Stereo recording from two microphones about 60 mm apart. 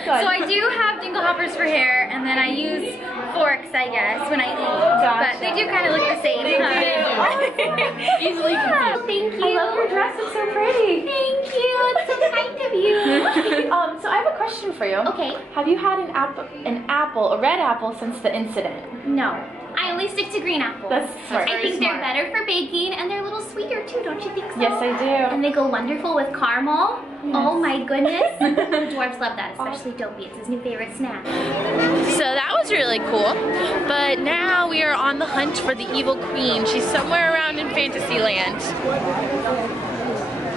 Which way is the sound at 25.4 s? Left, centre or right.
Centre.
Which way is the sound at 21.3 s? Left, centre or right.
Centre.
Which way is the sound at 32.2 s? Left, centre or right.
Centre.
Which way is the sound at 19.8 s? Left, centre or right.
Centre.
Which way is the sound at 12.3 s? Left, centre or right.
Centre.